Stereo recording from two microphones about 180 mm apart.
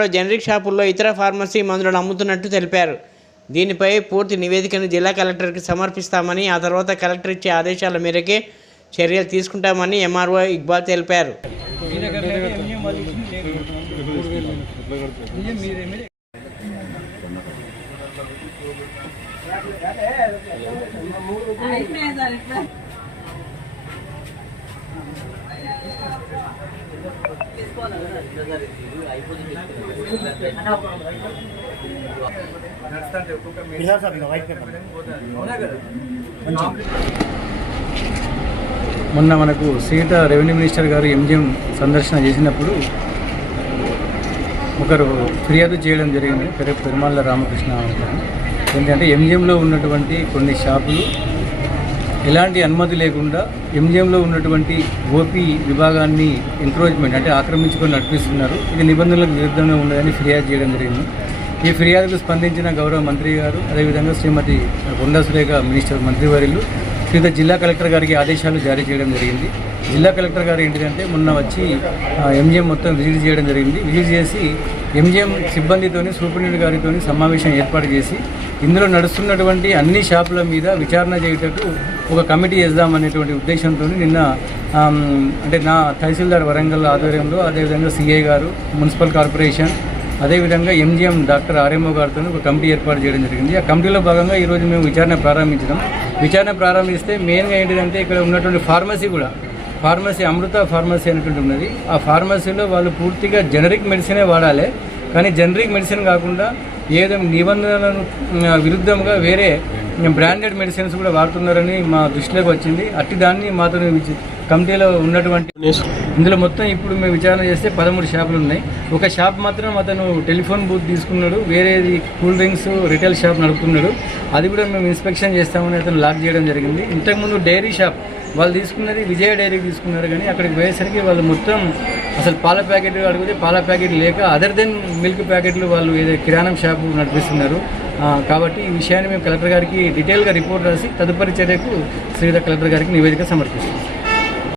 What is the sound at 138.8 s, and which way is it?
Speech, 25° left (ahead or behind).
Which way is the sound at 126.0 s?
25° left (ahead or behind).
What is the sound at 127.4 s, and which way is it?
Speech, 25° left (ahead or behind).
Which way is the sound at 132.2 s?
25° left (ahead or behind).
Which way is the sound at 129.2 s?
25° left (ahead or behind).